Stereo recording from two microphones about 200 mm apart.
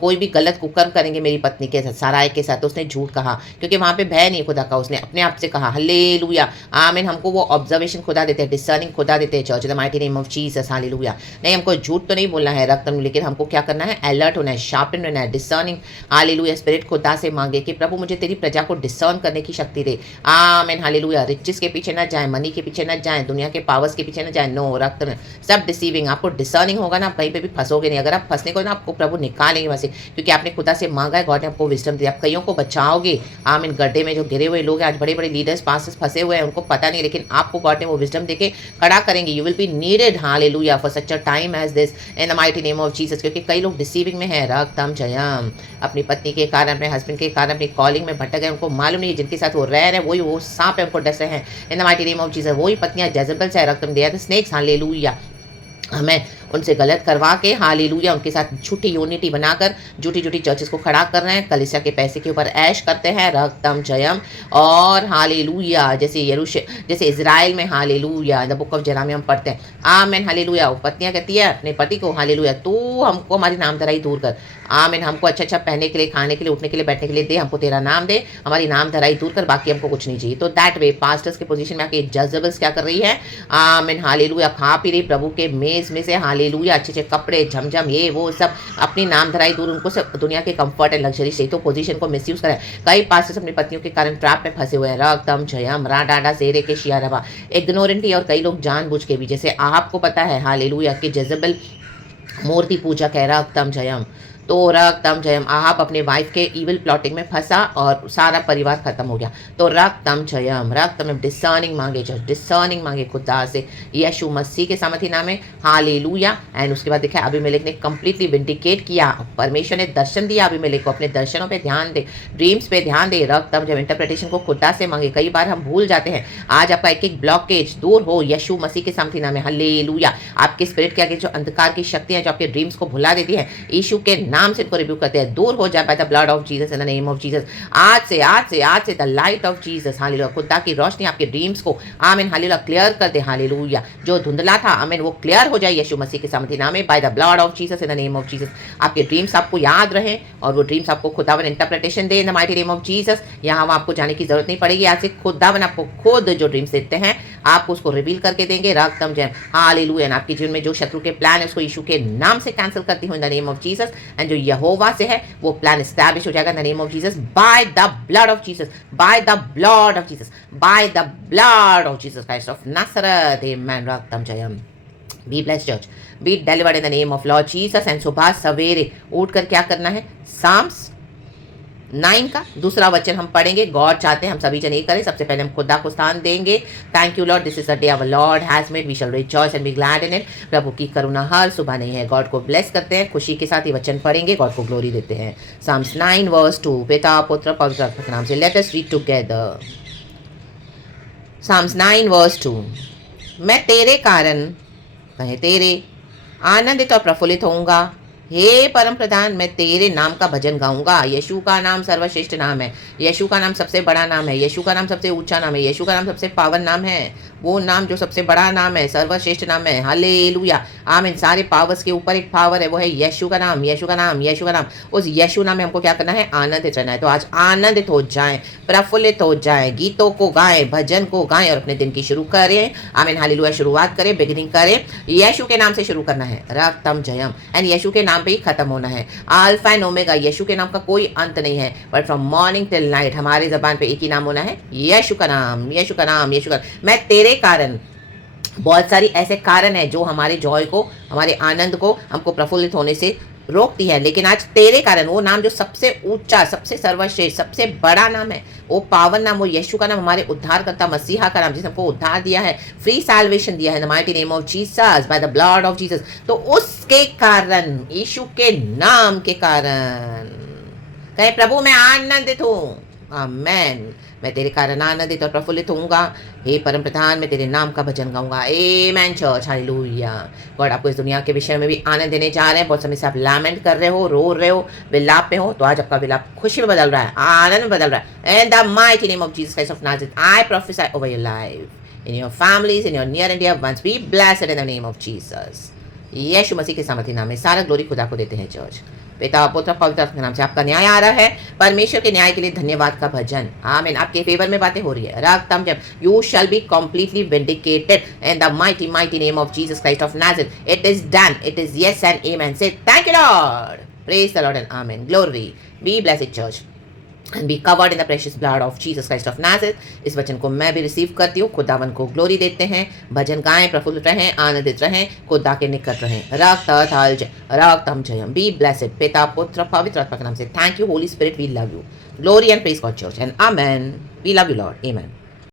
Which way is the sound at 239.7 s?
10° left (ahead or behind).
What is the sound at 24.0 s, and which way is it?
A woman's voice, centre (ahead or behind).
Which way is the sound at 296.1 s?
15° left (ahead or behind).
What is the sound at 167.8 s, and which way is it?
A woman's voice, 10° left (ahead or behind).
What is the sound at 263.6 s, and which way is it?
Speech, 15° left (ahead or behind).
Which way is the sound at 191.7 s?
10° left (ahead or behind).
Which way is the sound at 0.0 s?
Centre (ahead or behind).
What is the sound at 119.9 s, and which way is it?
Speech, 5° left (ahead or behind).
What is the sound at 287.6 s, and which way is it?
Speech, 10° left (ahead or behind).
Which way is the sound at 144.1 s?
10° left (ahead or behind).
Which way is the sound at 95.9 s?
5° left (ahead or behind).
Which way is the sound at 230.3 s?
15° left (ahead or behind).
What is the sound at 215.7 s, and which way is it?
Speech, 15° left (ahead or behind).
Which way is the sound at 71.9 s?
5° left (ahead or behind).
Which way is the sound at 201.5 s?
15° left (ahead or behind).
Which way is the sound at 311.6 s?
15° left (ahead or behind).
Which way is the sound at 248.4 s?
10° left (ahead or behind).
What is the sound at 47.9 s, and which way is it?
A woman's voice, 5° left (ahead or behind).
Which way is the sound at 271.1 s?
15° left (ahead or behind).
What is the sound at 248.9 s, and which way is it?
Speech, 10° left (ahead or behind).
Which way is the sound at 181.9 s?
15° left (ahead or behind).